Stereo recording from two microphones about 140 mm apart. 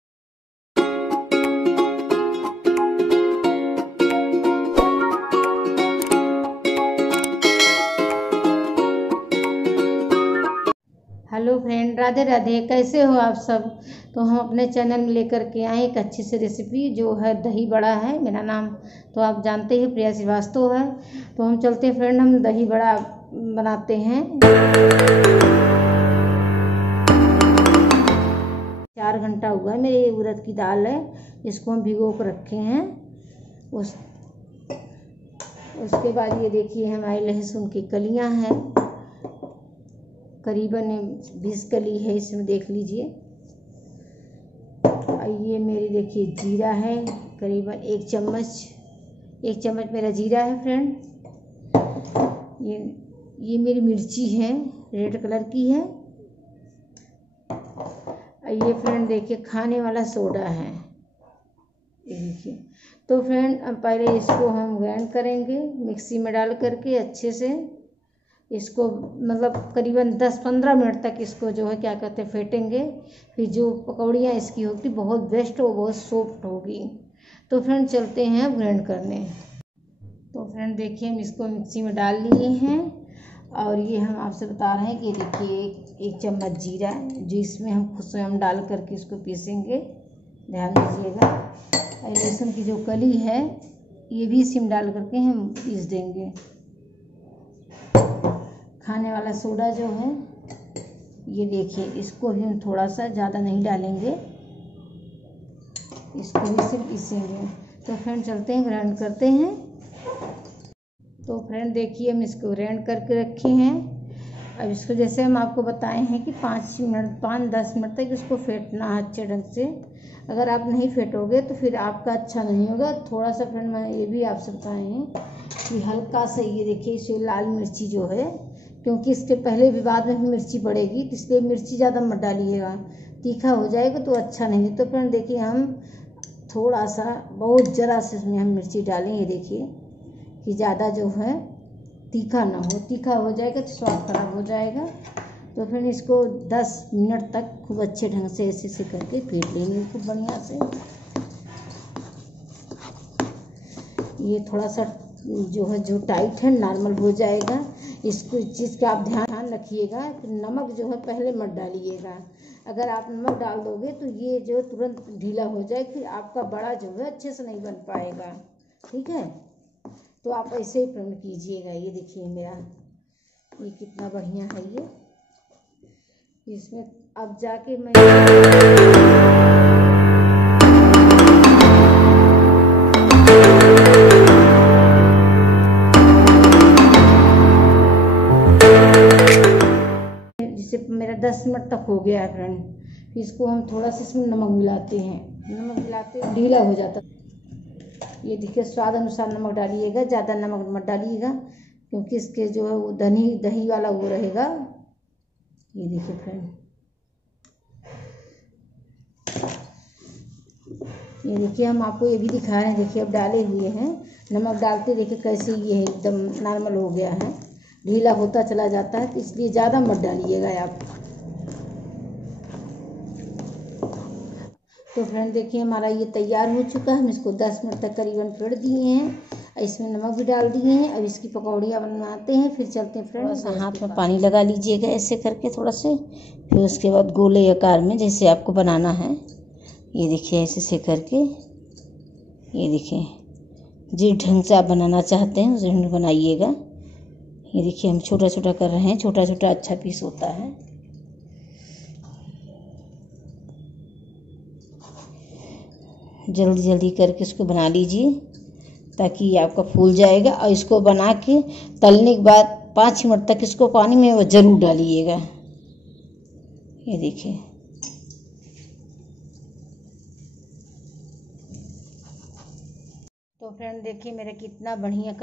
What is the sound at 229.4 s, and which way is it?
A woman's voice, 30° left (ahead or behind).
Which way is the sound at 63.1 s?
5° left (ahead or behind).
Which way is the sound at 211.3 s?
25° left (ahead or behind).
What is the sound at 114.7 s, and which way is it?
A woman's voice, 10° left (ahead or behind).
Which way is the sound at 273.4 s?
20° left (ahead or behind).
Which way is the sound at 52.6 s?
5° left (ahead or behind).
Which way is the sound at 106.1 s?
25° left (ahead or behind).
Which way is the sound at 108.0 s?
10° left (ahead or behind).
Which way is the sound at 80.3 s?
Centre (ahead or behind).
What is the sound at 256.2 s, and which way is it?
A woman's voice, 60° left (ahead or behind).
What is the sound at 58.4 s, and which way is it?
Speech, 10° left (ahead or behind).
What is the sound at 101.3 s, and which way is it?
A woman's voice, 15° left (ahead or behind).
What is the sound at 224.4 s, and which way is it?
A woman's voice, 30° left (ahead or behind).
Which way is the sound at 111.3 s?
5° left (ahead or behind).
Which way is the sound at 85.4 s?
20° left (ahead or behind).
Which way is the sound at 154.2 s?
25° left (ahead or behind).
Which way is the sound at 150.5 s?
Centre (ahead or behind).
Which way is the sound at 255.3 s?
60° left (ahead or behind).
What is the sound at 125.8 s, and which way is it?
A woman's voice, 60° left (ahead or behind).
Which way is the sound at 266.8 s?
55° left (ahead or behind).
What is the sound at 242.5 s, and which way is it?
Speech, 45° left (ahead or behind).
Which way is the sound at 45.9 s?
15° left (ahead or behind).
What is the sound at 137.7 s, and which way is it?
A woman's voice, 20° left (ahead or behind).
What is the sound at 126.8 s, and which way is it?
A woman's voice, 35° left (ahead or behind).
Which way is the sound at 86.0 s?
5° left (ahead or behind).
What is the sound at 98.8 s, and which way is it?
A woman's voice, 15° left (ahead or behind).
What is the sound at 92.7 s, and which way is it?
A woman's voice, 10° left (ahead or behind).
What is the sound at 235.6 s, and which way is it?
A woman's voice, 35° left (ahead or behind).